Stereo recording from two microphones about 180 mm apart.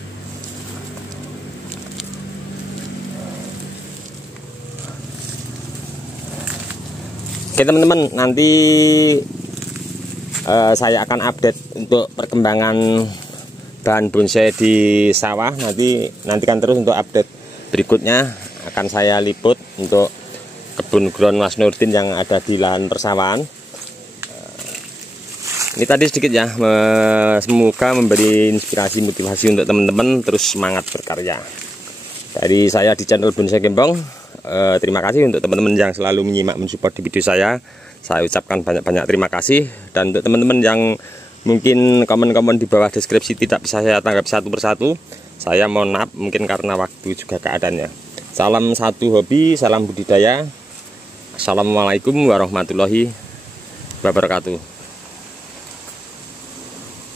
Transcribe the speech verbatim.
Oke teman-teman, nanti uh, saya akan update untuk perkembangan bahan bonsai di sawah. Nanti nantikan terus untuk update berikutnya, akan saya liput untuk kebun ground Mas Nurdin yang ada di lahan persawahan. Ini tadi sedikit ya, semoga memberi inspirasi motivasi untuk teman-teman terus semangat berkarya. Dari saya di channel Bonsai Gembong. Uh, terima kasih untuk teman-teman yang selalu menyimak mensupport di video saya. Saya ucapkan banyak-banyak terima kasih. Dan untuk teman-teman yang mungkin komen-komen di bawah deskripsi tidak bisa saya tanggapi satu persatu, saya mohon maaf, mungkin karena waktu juga keadaannya. Salam satu hobi, salam budidaya. Assalamualaikum warahmatullahi wabarakatuh.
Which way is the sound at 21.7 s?
15° left (ahead or behind).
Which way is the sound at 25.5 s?
15° right (ahead or behind).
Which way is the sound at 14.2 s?
Centre (ahead or behind).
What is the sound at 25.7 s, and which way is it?
Speech, 10° left (ahead or behind).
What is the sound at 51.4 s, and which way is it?
Speech, 10° right (ahead or behind).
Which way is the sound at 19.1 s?
25° left (ahead or behind).